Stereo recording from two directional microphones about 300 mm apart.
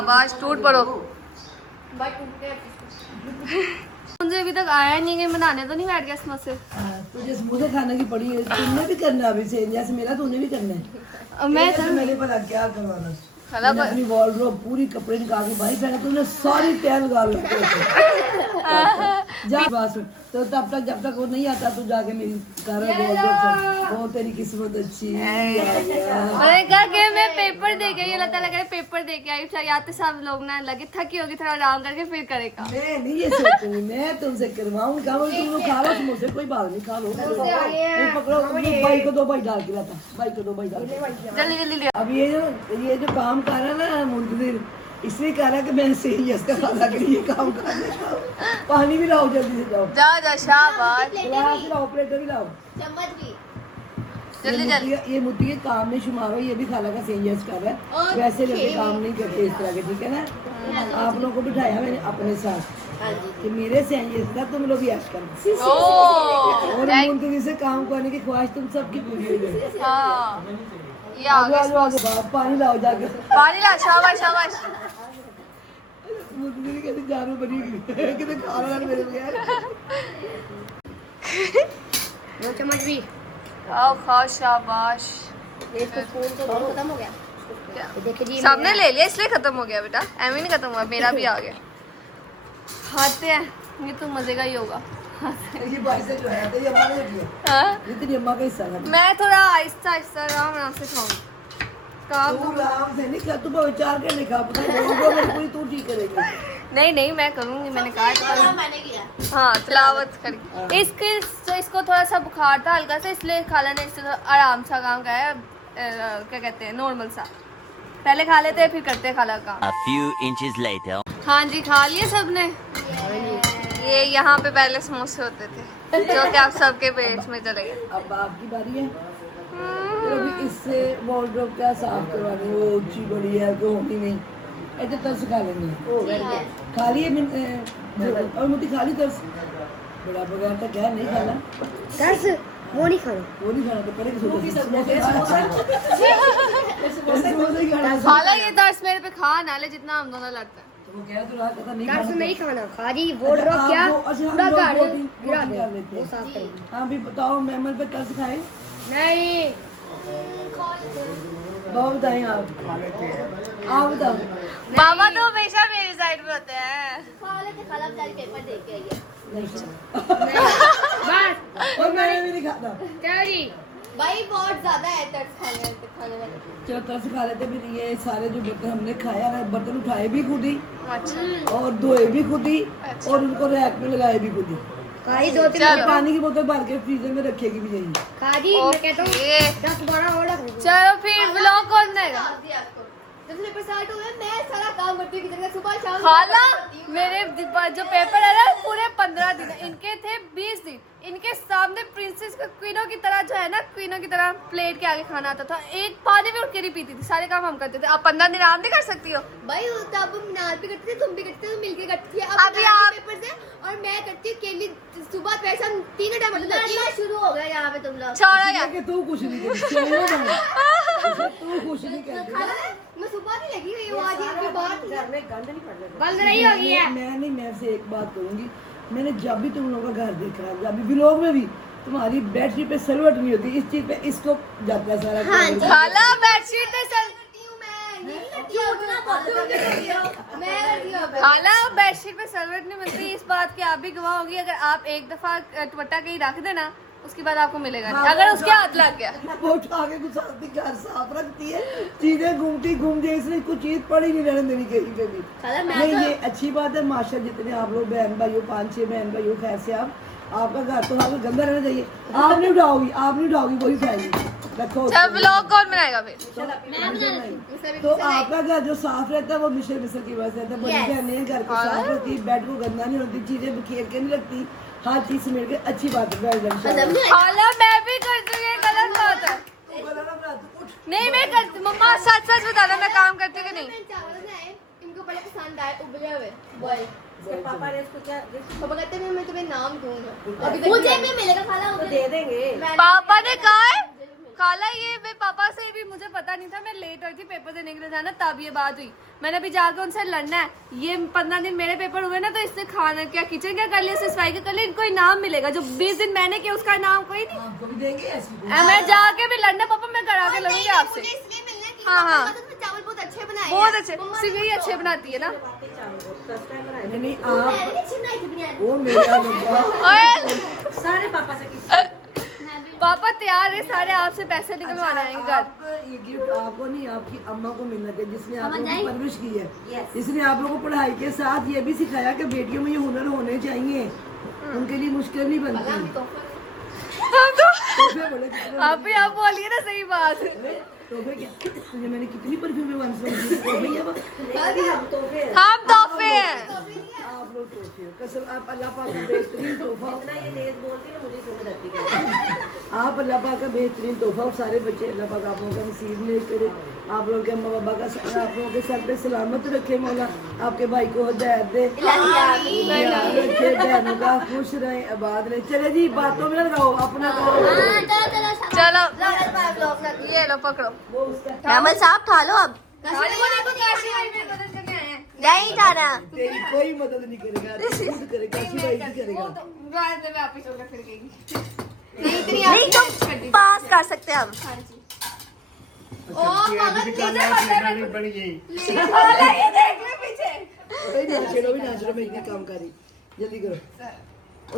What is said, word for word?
बस टूट पड़ो। मुझे अभी तक आया नहीं है, बनाने तो नहीं बैठ गया समोसे। तुझे समोसे खाने की पड़ी है, तुमने भी करना अभी से, जैसे मेरा तूने भी करना है। मैं तो मेरे पर क्या करवाना, अपनी वॉर्डरोब पूरी कपड़े निकाल के भाई पहले तुमने सारी तैयार लगा ली जा बस। तो तब तक जब तक वो नहीं आता तो जाके मेरी कर वॉर्डरोब, वो तेरी किस्मत अच्छी है। मैंने कहा कि मैं पेपर दे के, अल्लाह ताला करे पेपर दे के आई, याद तो सब लोग ना लगे थकी होगी, थोड़ा आराम करके फिर करेगा। मैं नहीं ये सोचूंगी, मैं तुमसे करवाऊंगी, तुम खा लो समोसे, कोई बात नहीं, खा लो। पकड़ो भाई को दो, भाई डाल के लाता, भाई को दो, भाई डाल जल्दी जल्दी। अब ये जो ये जो काम कर रहा है ना मुंतजिर, इसलिए कह रहा है कि मैं सही इसका फायदा करिए, काम कर रहा। पानी भी लाओ, जल्दी से जाओ, जाओ जाओ, शाबाश। गिलास लाओ, प्लेट भी लाओ, चम्मच भी जल्दी जल्दी। ये मुट्ठी के काम में शुमार हो, ये भी खाला का सही कर रहा है, वैसे लड़के काम नहीं करते इस तरह के, ठीक है ना। आप लोगों को बिठाया मैंने अपने साथ कि मेरे से था, तुम लोग भी ऐश करो, और मुंतजिर से काम करने की ख्वाहिश तुम सबकी पूरी हो गई। पानी लाओ जाके, पानी लाओ, शाबाश शाबाश। मुझे कैसे जानू बनी कितने खाना मेरे यार। वो चम्मच भी आओ, खाओ, शाबाश। ये तो स्पून तो खत्म हो गया, देखिए सामने ले लिया इसलिए खत्म हो गया बेटा, एम ही नहीं खत्म हुआ, मेरा भी आ गया। खाते हैं, ये तो मजे का ही होगा। ये बाइसे जो है तेरी अम्मा ने दिया, हां ये तेरी अम्मा का हिस्सा है। मैं थोड़ा आहिस्ता आहिस्ता आराम आराम से खाऊं, काम तो आराम से नहीं खा, तू विचार के नहीं खा, पता है वो पूरी तू ठीक करेगी। नहीं नहीं मैं करूंगी, मैंने कहा था, मैंने किया। हां तिलावत करके। इसके इसको थोड़ा सा बुखार था हल्का सा, इसलिए खाला ने इससे आराम सा काम कराया, क्या कहते हैं नॉर्मल सा, पहले खा लेते फिर करते खाला का। A few inches later. हाँ जी खा लिए सबने। ये यहाँ पे पहले समोसे होते थे जो कि आप सबके पेट में चले गए। अब आपकी बारी है। तो अभी इससे वॉर्डरोब क्या साफ करवानी, वो ऊंची बड़ी है तो होती नहीं, ऐसे तरस खा लेंगे। खा लिए और मुझे खाली तरस, बड़ा बगैर तो क्या नहीं खाना तरस, वो नहीं खाना, वो नहीं खाना तो पड़ेगा खाला। ये तरस मेरे पे खा ना ले जितना हम दोनों लड़ते हैं, वो कह तो रहा था नहीं खाना, नहीं खाना खाली वॉर्डरोब क्या पूरा घर गिरा दे, वो साफ करेंगे। हां भी बताओ मेमल पे तरस खाए नहीं, बाबा बताएं आप, खा लेते हैं आप बताओ। मामा तो हमेशा मेरी साइड पे होते हैं, खा लेते, खाला बेचारी पेपर दे के आई है। नहीं बस और मैंने भी नहीं खाता क्या जी भाई, बहुत ज्यादा है तरस खाने खाने वाले। चलो तरस खा लेते। फिर ये सारे जो बर्तन हमने खाया है, बर्तन उठाए भी खुद ही, अच्छा, और धोए भी खुद ही, अच्छा, और उनको रैक में लगाए भी खुद ही। काजी दो तीन पानी की बोतल भर के फ्रीजर में रखेगी भी यही। काजी मैं कहता हूं दस बारह और रख। चलो फिर व्लॉग कौन देगा? जब से पेपर स्टार्ट हुए मैं सारा काम करती हूं किचन का, सुबह शाम। खाला मेरे जो पेपर है ना पूरे पंद्रह दिन, इनके थे बीस दिन, इनके सामने प्रिंसेस का क्वीनों की तरह जो है ना, क्वीनों की तरह प्लेट के आगे खाना आता था, एक पानी भी उठ के नहीं पीती थी, सारे काम हम करते थे। अब पंद्रह दिन आराम नहीं कर सकती हो भाई, तब नाल भी करते थे, तुम भी करते थे, मिलके करते थे। अभी आप और मैं करती हूँ केली सुबह पैसा तीनों टाइम लड़ना शुरू हो गया यहाँ पे तुम लोग। छोड़ो यार कि तू कुछ नहीं तू कुछ नहीं कर मैं सुबह भी लगी हुई हूँ आज ये बात घर में गंद नहीं पड़ रहा गंद नहीं होगी है। मैं नहीं मैं से एक बात कहूँगी, मैंने जब भी तुम लोगों का घर देखा है जब भी व्लॉग में भी तुम्हारी बेडशीट पे सलवट नहीं होती, इस चीज पे इसको जाता है सारा। हाँ जी खाला बेडशीट पे सलवटी हूँ मैं नहीं करती हूँ मैं खाला बेडशीट पे सलवट नहीं मिलती, इस बात की आप भी गवाह होगी। अगर आप एक दफा दुपट्टा कहीं रख देना उसके बाद आपको मिलेगा नहीं, अगर उसके हाथ लग गया वो उठा के कुछ घर साफ रखती है, चीजें घूमती घूमती इसलिए कुछ चीज पड़ी नहीं रहने देनी कहीं पे भी। नहीं ये अच्छी बात है माशा, जितने आप लोग बहन भाइयों पाँच छह बहन भाइयों खैर से आप आपका घर तो आपको गंदा रहना चाहिए। आप नहीं उठाओगी आप नहीं उठाओगी वही खाएगी रखो। व्लॉग कौन बनाएगा फिर? तो आपका घर जो साफ रहता है वो मिशर मिशर की वजह से रहता है। बड़ी बहनें घर को साफ रखती, बेड को गंदा नहीं होती, चीजें बिखेर के नहीं रखती, हर चीज से मिलकर अच्छी बात है। मैं भी करती हूँ, गलत बात है नहीं। मैं करती मम्मा सच सच बताना मैं काम करती हूँ कि नहीं। इनको बड़े पसंद आए उबले हुए बॉय। पापा ने इसको क्या पापा कहते हैं मैं तुम्हें नाम दूंगा, अभी मुझे भी मिलेगा खाला तो दे देंगे। पापा ने कहा है खाला ये मैं पापा से भी मुझे पता नहीं था, मैं लेट हुई थी पेपर देने के लिए जाना तब ये बात हुई। मैंने अभी जाकर उनसे लड़ना है, ये पंद्रह दिन मेरे पेपर हुए ना तो इससे खाना क्या किचन क्या कर लिया सफाई का कर लिया, इनको इनाम मिलेगा जो बीस दिन मैंने किया उसका इनाम कोई नहीं देंगे। मैं जाके भी लड़ना पापा मैं करा के लड़ूंगी आपसे। हाँ हाँ चावल बहुत अच्छे बनाए बहुत अच्छे सिर्फ यही अच्छे बनाती है ना। नहीं सारे पापा से पापा तैयार है सारे आपसे पैसे निकलवाना है घर। ये गिफ्ट आपको नहीं आपकी अम्मा को मिलना चाहिए जिसने आप लोगों की परवरिश की है, इसने आप लोगों को पढ़ाई के साथ ये भी सिखाया कि बेटियों में ये हुनर होने चाहिए, उनके लिए मुश्किल नहीं बनती। आप भी आप बोलिए ना सही बात। तोहफे क्या तुझे मैंने कितनी परफ्यूम में वन सौ हम तोहफे हैं आप लोग तोहफे कसम आप अल्लाह पाक का बेहतरीन तोहफा ये तेज बोलती है मुझे समझ आती है। आप अल्लाह पाक का बेहतरीन तोहफा सारे बच्चे अल्लाह पाक आप लोगों का नसीब में करे, आप लोगों के अम्मा बाबा का आप लोगों के सर पे सलामत रखे मौला, आपके भाई को हिदायत दे रखे, बहनों का खुश रहे आबाद रहे। चले जी बातों में लगाओ अपना चलो ये लो पकड़ो अहमद साहब खा लो अब नहीं खाना कोई मदद नहीं करेगा करेगा नहीं तो पास कर सकते हम। काम करी जल्दी करो।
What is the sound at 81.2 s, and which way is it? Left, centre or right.
Speech, centre.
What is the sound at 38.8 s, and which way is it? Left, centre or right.
A woman's voice, centre.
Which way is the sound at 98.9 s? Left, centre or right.
Centre.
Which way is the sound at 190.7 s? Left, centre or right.
Centre.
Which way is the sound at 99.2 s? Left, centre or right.
Centre.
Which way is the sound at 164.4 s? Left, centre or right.
Centre.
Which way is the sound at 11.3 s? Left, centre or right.
Centre.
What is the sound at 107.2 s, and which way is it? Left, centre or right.
A woman's voice, centre.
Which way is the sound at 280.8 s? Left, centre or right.
Centre.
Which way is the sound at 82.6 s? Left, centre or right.
Right.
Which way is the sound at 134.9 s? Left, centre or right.
Centre.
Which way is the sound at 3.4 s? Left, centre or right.
Centre.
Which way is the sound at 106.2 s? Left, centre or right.
Centre.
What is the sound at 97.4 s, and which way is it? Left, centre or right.
A woman's voice, centre.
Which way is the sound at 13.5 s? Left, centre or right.
Centre.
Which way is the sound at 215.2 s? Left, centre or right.
Centre.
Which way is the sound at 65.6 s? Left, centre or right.
Centre.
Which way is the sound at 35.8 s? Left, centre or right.
Centre.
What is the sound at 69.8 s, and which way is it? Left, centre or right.
A woman's voice, centre.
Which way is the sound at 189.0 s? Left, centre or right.
Centre.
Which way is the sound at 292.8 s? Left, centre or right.
Centre.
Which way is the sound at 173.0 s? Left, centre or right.
Right.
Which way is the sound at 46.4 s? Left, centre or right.
Centre.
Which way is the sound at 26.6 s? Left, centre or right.
Centre.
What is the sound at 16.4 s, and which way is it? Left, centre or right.
A woman's voice, centre.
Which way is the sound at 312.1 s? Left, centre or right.
Centre.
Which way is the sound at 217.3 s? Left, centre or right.
Centre.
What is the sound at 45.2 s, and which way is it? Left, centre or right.
A woman's voice, centre.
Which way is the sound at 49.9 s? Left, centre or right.
Centre.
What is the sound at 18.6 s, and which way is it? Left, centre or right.
A woman's voice, centre.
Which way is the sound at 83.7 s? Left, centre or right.
Centre.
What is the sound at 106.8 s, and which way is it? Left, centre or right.
A woman's voice, centre.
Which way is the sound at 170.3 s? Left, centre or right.
Centre.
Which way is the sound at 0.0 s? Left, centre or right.
Centre.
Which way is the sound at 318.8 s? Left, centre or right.
Centre.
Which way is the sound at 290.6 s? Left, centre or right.
Centre.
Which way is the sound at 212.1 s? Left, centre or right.
Centre.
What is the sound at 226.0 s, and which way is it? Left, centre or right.
A woman's voice, right.